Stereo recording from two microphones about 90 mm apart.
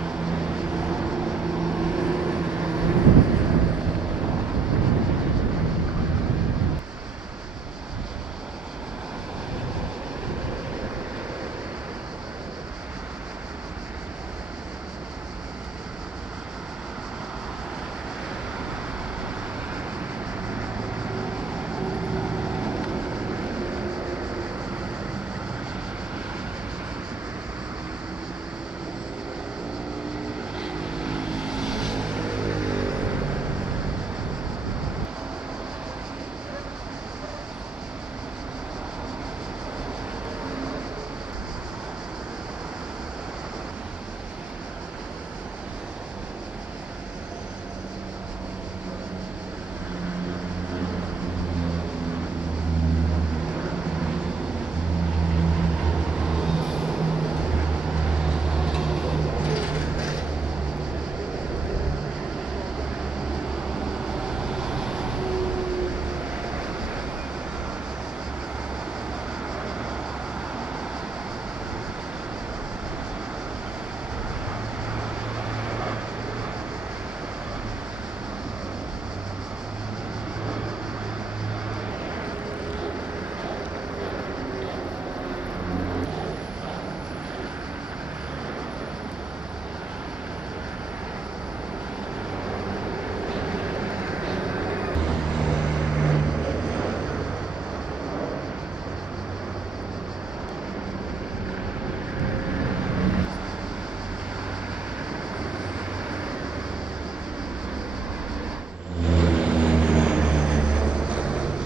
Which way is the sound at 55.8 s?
10° right (ahead or behind).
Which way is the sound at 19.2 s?
15° right (ahead or behind).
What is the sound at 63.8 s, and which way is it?
Vehicle, 10° right (ahead or behind).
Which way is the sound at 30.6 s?
10° right (ahead or behind).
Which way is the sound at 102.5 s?
20° right (ahead or behind).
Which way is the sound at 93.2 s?
15° right (ahead or behind).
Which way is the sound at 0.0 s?
15° right (ahead or behind).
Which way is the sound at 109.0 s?
10° right (ahead or behind).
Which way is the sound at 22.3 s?
15° right (ahead or behind).